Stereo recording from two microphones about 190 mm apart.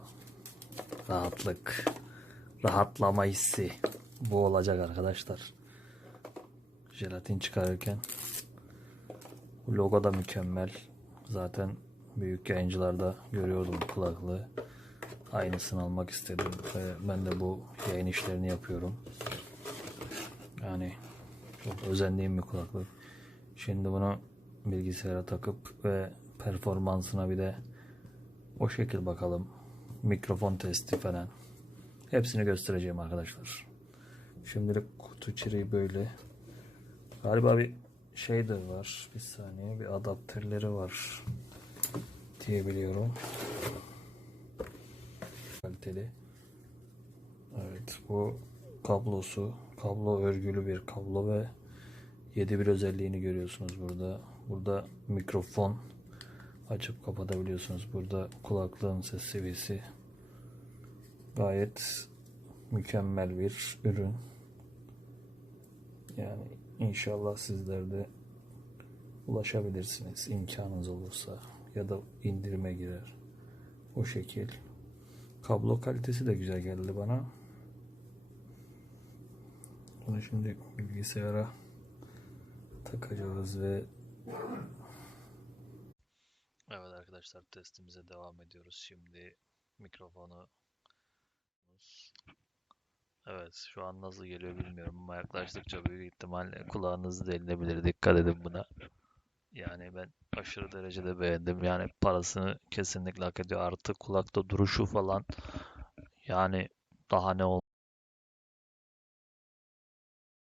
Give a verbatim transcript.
Rahatlık, rahatlama hissi bu olacak arkadaşlar. Jelatin çıkarırken. Logo da mükemmel. Zaten büyük yayıncılarda görüyordum kulaklığı. Aynısını almak istedim ve ben de bu yayın işlerini yapıyorum. Yani çok özendiğim bir kulaklık. Şimdi bunu bilgisayara takıp ve performansına bir de o şekil bakalım. Mikrofon testi falan. Hepsini göstereceğim arkadaşlar. Şimdilik kutu içeriği böyle. Galiba bir şey de var. Bir saniye. Bir adaptörleri var diye biliyorum. Kaliteli. Evet, bu kablosu. Kablo örgülü bir kablo ve yedi bir özelliğini görüyorsunuz burada. Burada mikrofon açıp kapatabiliyorsunuz. Burada kulaklığın ses seviyesi. Gayet mükemmel bir ürün. Yani inşallah sizler de ulaşabilirsiniz imkanınız olursa ya da indirime girer. O şekil. Kablo kalitesi de güzel geldi bana. Bunu şimdi bilgisayara takacağız ve evet arkadaşlar, testimize devam ediyoruz. Şimdi mikrofonu, evet şu an nasıl geliyor bilmiyorum ama yaklaştıkça büyük ihtimalle kulağınız delinebilir. Dikkat edin buna. Yani ben aşırı derecede beğendim. Yani parasını kesinlikle hak ediyor. Artı kulakta duruşu falan, yani daha ne oldu?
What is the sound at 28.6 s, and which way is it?
Speech, 5° right (ahead or behind).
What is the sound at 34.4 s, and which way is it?
Speech, 20° left (ahead or behind).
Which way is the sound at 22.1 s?
5° right (ahead or behind).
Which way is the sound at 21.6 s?
Centre (ahead or behind).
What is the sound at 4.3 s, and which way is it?
Speech, 30° right (ahead or behind).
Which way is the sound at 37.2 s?
25° left (ahead or behind).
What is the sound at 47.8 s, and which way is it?
Speech, 15° right (ahead or behind).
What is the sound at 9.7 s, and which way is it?
Speech, 5° right (ahead or behind).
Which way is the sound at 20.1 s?
Centre (ahead or behind).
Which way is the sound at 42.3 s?
20° left (ahead or behind).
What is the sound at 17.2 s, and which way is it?
Speech, 5° right (ahead or behind).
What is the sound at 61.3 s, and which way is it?
Speech, 15° right (ahead or behind).